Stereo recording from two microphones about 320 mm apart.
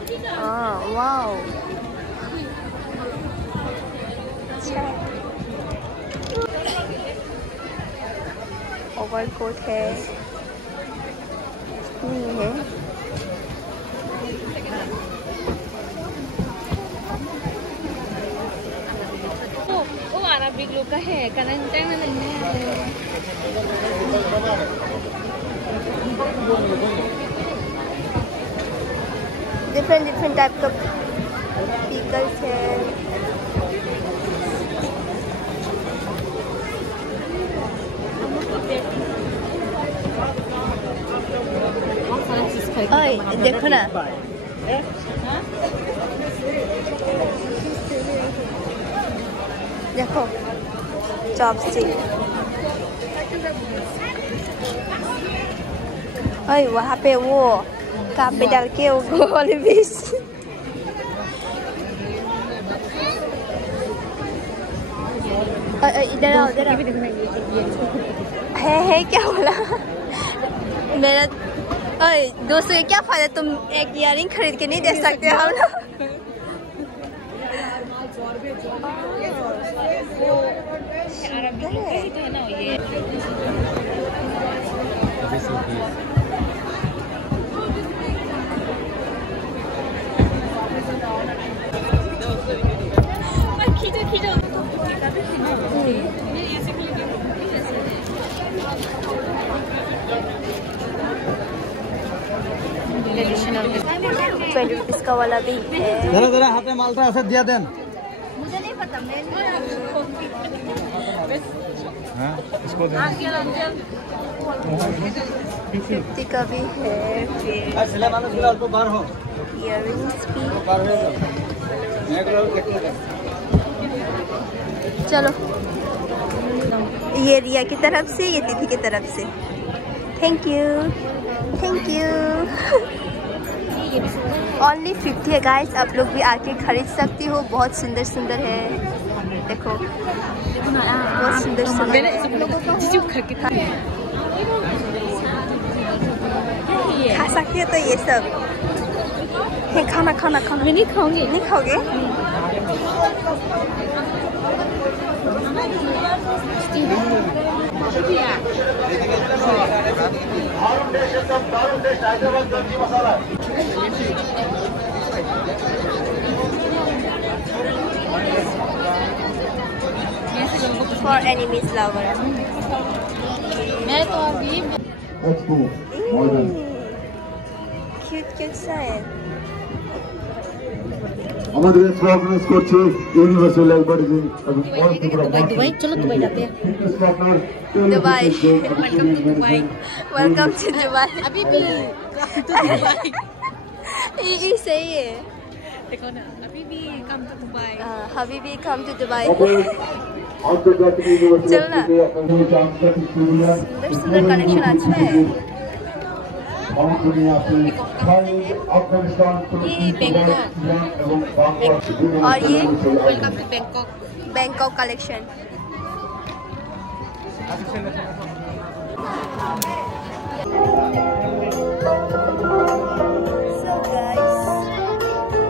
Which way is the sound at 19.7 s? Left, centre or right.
Right.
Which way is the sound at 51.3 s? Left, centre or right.
Centre.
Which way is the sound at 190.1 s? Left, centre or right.
Centre.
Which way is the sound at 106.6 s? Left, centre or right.
Centre.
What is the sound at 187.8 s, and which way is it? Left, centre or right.
A man's voice, centre.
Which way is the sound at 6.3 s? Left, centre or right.
Right.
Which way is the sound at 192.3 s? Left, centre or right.
Centre.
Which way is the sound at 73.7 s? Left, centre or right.
Right.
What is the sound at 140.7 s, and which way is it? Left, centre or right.
Speech, centre.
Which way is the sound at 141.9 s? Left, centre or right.
Right.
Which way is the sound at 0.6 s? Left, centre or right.
Centre.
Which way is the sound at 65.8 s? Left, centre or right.
Centre.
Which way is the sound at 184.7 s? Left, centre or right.
Right.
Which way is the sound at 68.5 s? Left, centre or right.
Centre.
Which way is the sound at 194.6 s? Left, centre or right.
Centre.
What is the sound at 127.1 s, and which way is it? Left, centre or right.
A woman's voice, centre.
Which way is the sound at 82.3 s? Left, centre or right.
Left.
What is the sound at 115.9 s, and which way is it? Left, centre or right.
A woman's voice, centre.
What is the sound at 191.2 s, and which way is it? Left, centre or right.
Speech, centre.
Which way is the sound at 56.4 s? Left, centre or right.
Centre.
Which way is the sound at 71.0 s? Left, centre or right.
Centre.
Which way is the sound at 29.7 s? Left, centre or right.
Centre.